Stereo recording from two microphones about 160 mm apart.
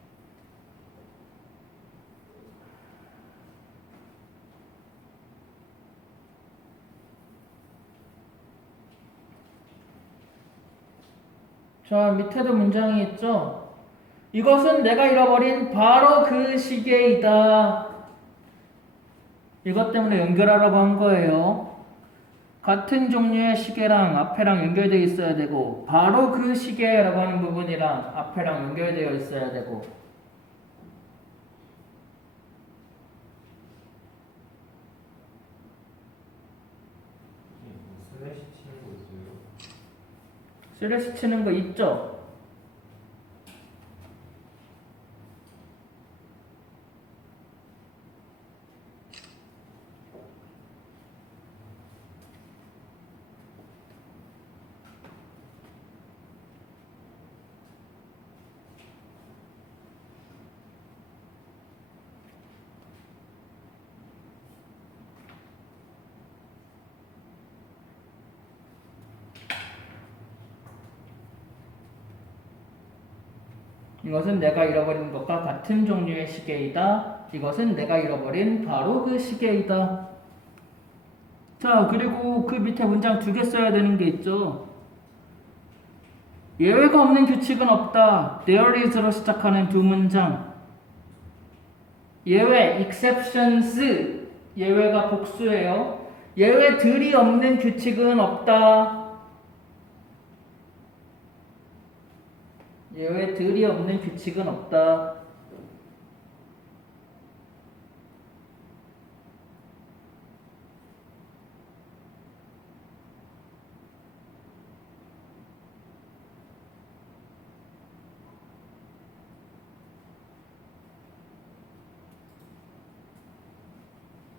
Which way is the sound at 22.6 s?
60° right (ahead or behind).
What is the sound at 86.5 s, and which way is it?
A man's voice, 60° right (ahead or behind).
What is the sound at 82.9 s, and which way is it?
A man's voice, 65° right (ahead or behind).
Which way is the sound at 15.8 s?
55° right (ahead or behind).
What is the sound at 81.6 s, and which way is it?
A man's voice, 65° right (ahead or behind).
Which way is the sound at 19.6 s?
60° right (ahead or behind).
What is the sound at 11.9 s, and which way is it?
Speech, 60° right (ahead or behind).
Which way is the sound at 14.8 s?
70° right (ahead or behind).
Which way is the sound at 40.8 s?
55° right (ahead or behind).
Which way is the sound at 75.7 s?
55° right (ahead or behind).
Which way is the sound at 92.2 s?
60° right (ahead or behind).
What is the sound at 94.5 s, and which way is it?
A man's voice, 55° right (ahead or behind).